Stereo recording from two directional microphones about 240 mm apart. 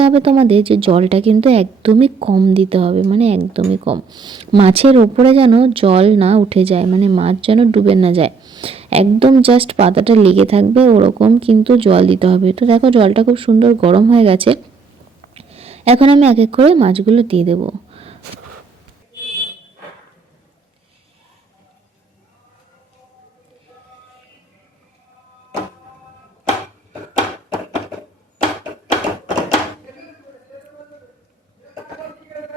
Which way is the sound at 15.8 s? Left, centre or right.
Right.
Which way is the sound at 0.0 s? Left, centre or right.
Right.